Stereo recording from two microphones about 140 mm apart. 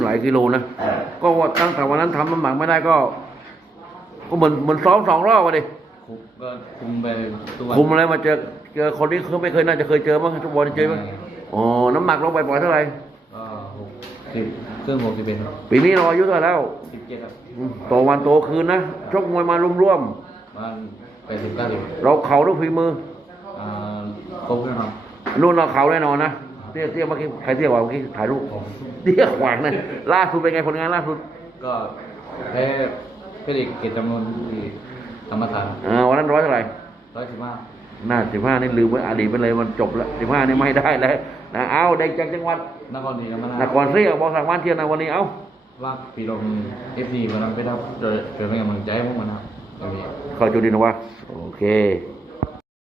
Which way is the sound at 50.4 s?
Centre (ahead or behind).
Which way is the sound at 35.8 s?
Centre (ahead or behind).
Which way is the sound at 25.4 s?
Centre (ahead or behind).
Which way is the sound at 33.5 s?
40° left (ahead or behind).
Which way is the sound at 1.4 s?
5° left (ahead or behind).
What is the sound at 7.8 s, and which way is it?
A man's voice, centre (ahead or behind).